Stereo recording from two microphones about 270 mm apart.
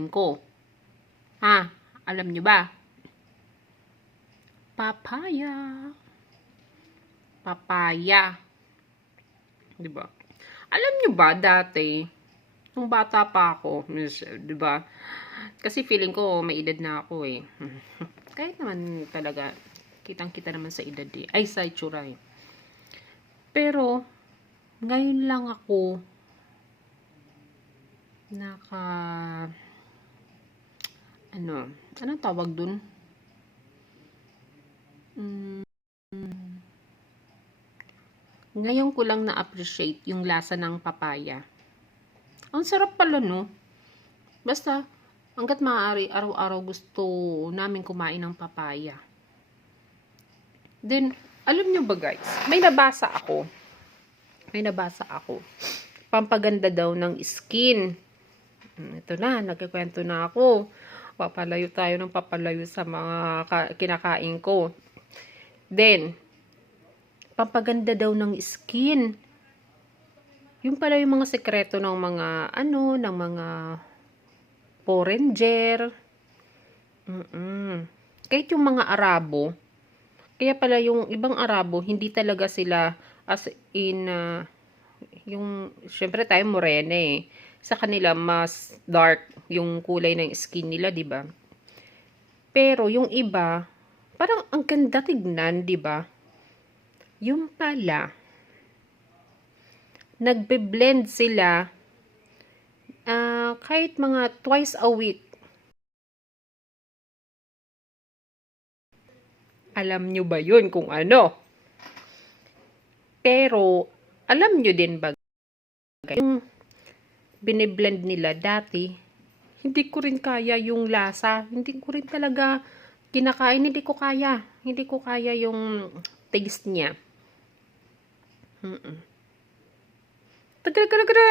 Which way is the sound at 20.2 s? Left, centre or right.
Right.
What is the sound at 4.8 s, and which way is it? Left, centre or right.
A woman's voice, right.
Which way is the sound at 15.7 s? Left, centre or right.
Right.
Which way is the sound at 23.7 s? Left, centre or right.
Centre.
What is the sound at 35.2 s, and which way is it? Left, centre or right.
A woman's voice, centre.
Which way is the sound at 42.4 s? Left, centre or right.
Centre.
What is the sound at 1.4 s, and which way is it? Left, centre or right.
A woman's voice, right.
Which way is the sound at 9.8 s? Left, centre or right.
Right.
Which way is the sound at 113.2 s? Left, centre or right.
Centre.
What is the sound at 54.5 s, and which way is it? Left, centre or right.
Speech, centre.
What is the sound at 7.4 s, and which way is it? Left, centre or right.
A woman's voice, right.